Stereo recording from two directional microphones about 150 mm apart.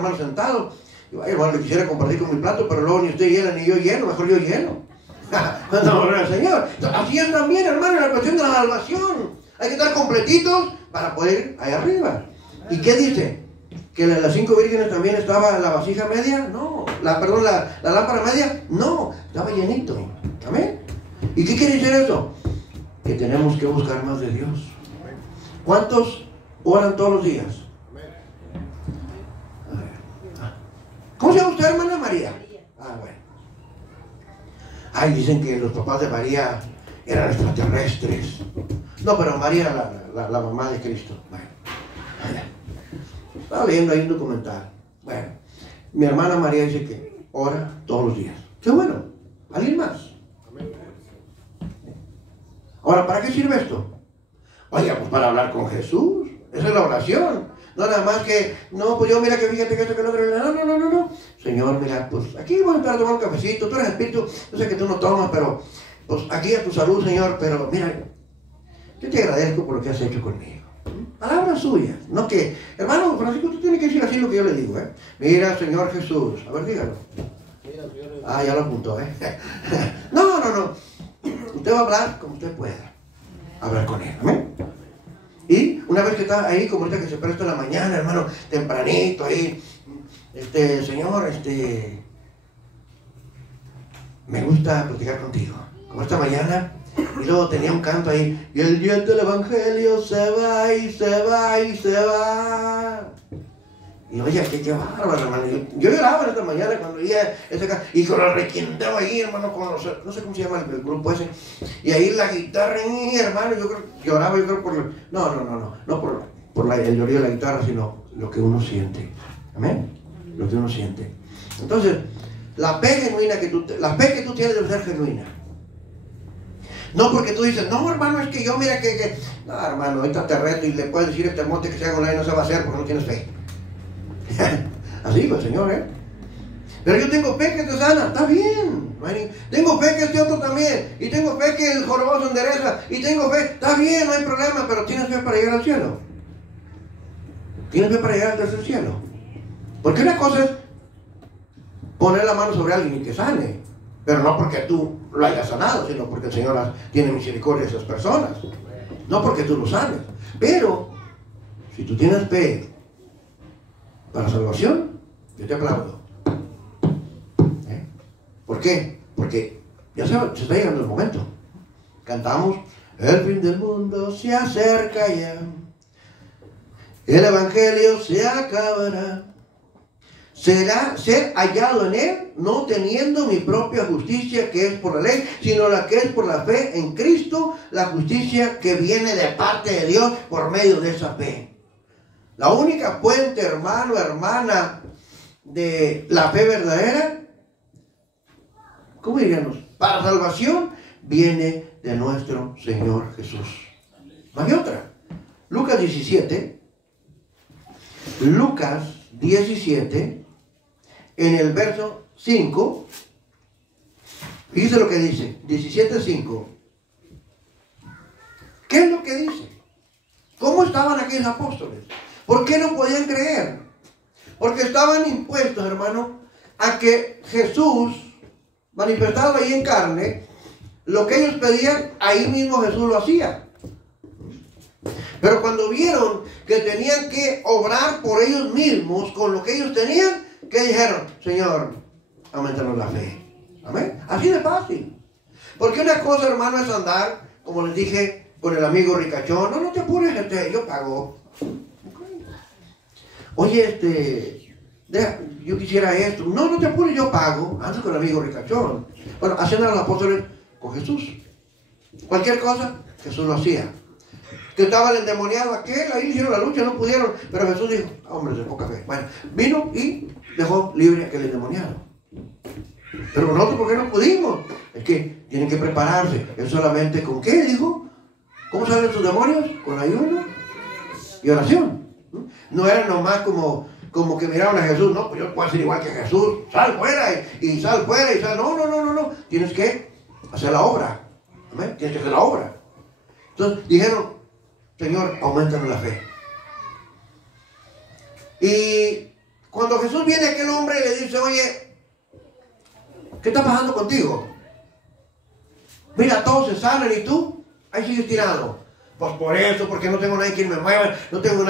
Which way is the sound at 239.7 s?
20° left (ahead or behind).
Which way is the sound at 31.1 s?
20° left (ahead or behind).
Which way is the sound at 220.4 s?
20° left (ahead or behind).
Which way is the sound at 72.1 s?
20° left (ahead or behind).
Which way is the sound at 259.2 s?
20° left (ahead or behind).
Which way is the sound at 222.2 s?
20° left (ahead or behind).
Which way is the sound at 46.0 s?
20° left (ahead or behind).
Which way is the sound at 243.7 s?
20° left (ahead or behind).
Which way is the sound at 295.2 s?
20° left (ahead or behind).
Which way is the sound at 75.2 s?
20° left (ahead or behind).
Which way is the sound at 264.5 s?
20° left (ahead or behind).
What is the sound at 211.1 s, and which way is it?
Speech, 20° left (ahead or behind).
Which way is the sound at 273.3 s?
20° left (ahead or behind).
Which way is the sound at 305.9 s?
20° left (ahead or behind).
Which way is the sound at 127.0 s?
20° left (ahead or behind).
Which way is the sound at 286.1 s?
20° left (ahead or behind).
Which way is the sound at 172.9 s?
20° left (ahead or behind).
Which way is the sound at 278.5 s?
20° left (ahead or behind).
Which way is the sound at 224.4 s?
20° left (ahead or behind).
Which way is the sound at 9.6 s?
20° left (ahead or behind).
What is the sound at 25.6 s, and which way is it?
A man's voice, 20° left (ahead or behind).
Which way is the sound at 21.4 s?
20° left (ahead or behind).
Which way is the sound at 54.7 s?
20° left (ahead or behind).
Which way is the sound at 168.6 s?
20° left (ahead or behind).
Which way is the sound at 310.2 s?
20° left (ahead or behind).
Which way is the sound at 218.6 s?
20° left (ahead or behind).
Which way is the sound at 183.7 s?
20° left (ahead or behind).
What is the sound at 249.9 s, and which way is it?
Speech, 20° left (ahead or behind).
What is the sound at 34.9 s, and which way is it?
A man's voice, 20° left (ahead or behind).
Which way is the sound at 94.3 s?
20° left (ahead or behind).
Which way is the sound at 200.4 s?
25° left (ahead or behind).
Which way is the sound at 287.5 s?
20° left (ahead or behind).